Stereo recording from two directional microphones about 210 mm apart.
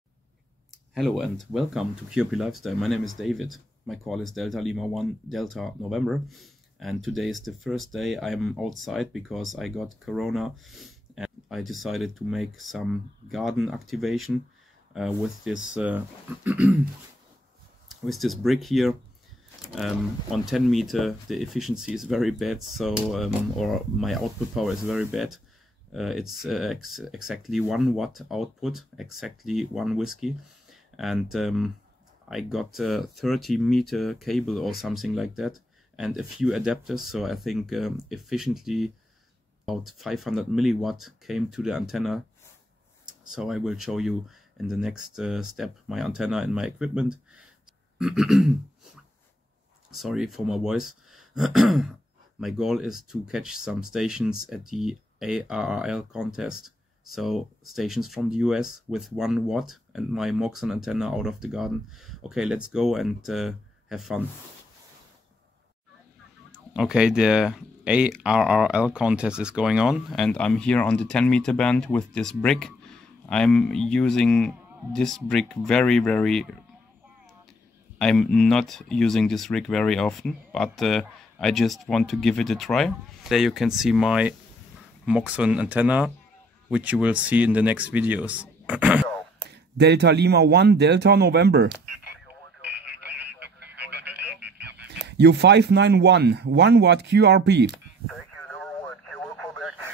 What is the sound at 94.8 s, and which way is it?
Speech, 55° right (ahead or behind).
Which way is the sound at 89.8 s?
50° right (ahead or behind).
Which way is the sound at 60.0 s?
Centre (ahead or behind).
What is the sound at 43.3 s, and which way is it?
Speech, centre (ahead or behind).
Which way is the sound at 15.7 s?
5° right (ahead or behind).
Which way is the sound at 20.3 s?
Centre (ahead or behind).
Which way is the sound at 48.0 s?
Centre (ahead or behind).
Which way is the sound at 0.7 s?
Centre (ahead or behind).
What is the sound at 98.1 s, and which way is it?
Radio, 5° left (ahead or behind).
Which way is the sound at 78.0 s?
Centre (ahead or behind).